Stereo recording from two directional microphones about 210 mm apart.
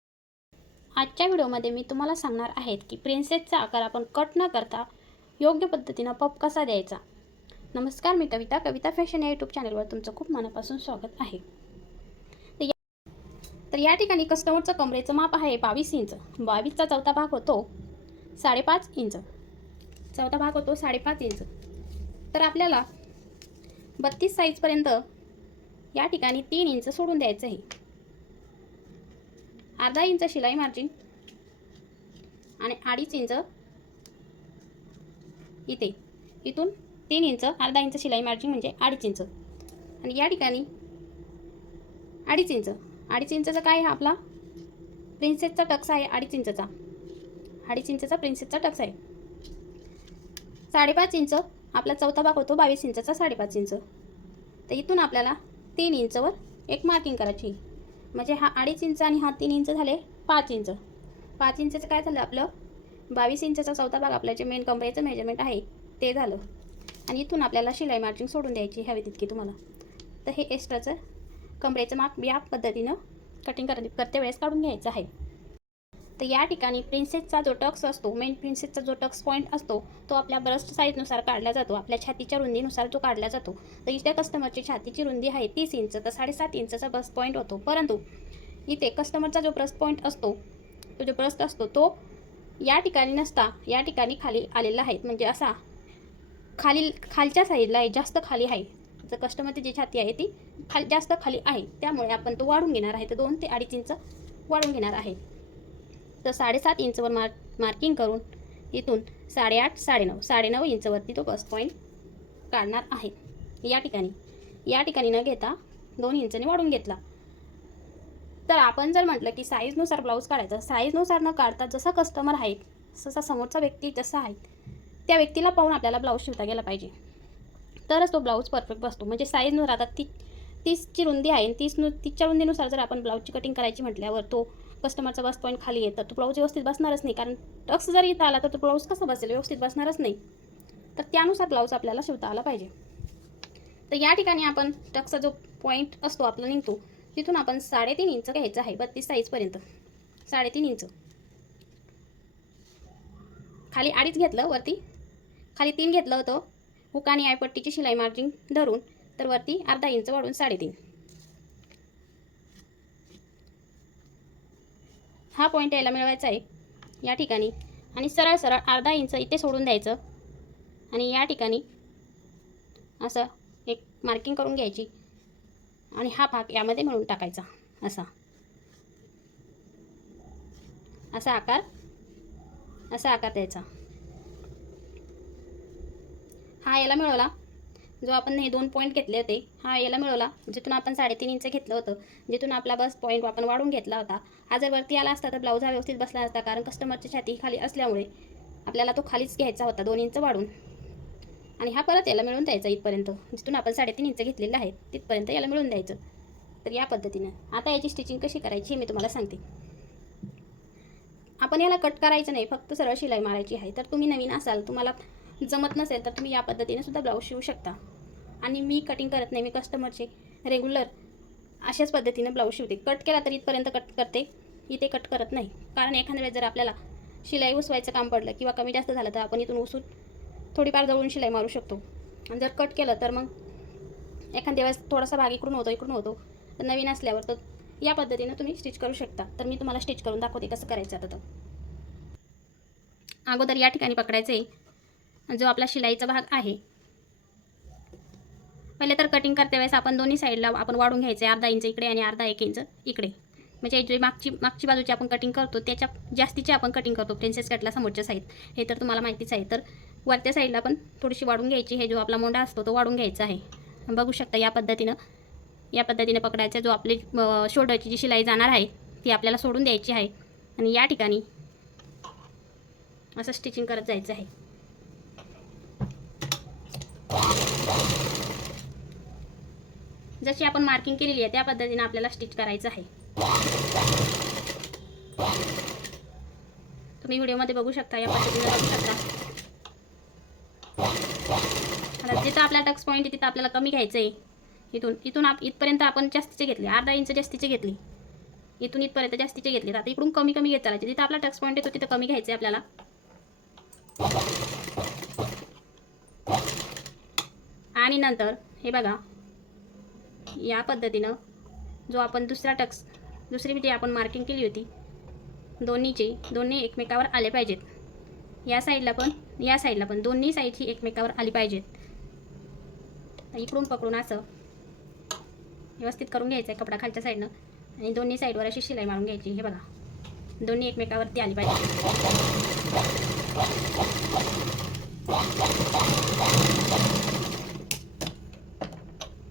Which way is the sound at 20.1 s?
45° left (ahead or behind).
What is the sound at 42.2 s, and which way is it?
A woman's voice, 40° left (ahead or behind).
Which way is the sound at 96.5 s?
40° left (ahead or behind).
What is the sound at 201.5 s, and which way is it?
A woman's voice, 45° left (ahead or behind).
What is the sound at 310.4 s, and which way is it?
Speech, 50° left (ahead or behind).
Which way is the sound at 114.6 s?
35° left (ahead or behind).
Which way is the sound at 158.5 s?
45° left (ahead or behind).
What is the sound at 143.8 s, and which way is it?
A woman's voice, 45° left (ahead or behind).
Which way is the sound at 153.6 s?
45° left (ahead or behind).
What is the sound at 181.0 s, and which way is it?
A woman's voice, 35° left (ahead or behind).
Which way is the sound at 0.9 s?
25° left (ahead or behind).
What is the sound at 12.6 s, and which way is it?
A woman's voice, 25° left (ahead or behind).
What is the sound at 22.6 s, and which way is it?
A woman's voice, 45° left (ahead or behind).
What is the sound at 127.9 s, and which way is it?
A woman's voice, 25° left (ahead or behind).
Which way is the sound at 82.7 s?
35° left (ahead or behind).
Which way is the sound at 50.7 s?
40° left (ahead or behind).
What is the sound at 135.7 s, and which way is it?
A woman's voice, 35° left (ahead or behind).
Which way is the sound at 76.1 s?
35° left (ahead or behind).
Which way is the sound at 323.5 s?
55° left (ahead or behind).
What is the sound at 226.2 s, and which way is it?
A woman's voice, 45° left (ahead or behind).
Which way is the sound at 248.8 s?
50° left (ahead or behind).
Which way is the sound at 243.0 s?
50° left (ahead or behind).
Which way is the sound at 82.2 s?
60° left (ahead or behind).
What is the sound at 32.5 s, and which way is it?
A woman's voice, 45° left (ahead or behind).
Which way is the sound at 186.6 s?
40° left (ahead or behind).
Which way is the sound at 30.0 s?
45° left (ahead or behind).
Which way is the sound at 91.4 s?
40° left (ahead or behind).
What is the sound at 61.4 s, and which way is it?
A woman's voice, 40° left (ahead or behind).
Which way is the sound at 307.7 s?
50° left (ahead or behind).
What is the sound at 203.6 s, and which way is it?
A woman's voice, 45° left (ahead or behind).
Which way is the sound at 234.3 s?
35° left (ahead or behind).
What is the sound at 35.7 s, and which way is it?
A woman's voice, 45° left (ahead or behind).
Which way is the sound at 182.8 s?
40° left (ahead or behind).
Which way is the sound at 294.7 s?
55° left (ahead or behind).